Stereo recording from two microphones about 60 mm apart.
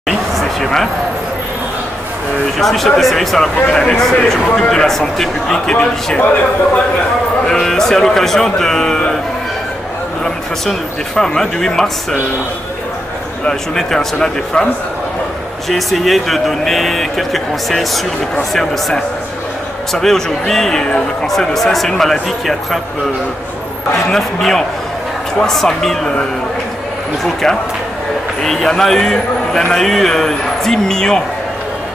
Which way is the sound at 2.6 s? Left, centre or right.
Centre.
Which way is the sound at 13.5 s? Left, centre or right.
Centre.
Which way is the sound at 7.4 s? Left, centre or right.
Centre.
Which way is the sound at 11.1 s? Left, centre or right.
Centre.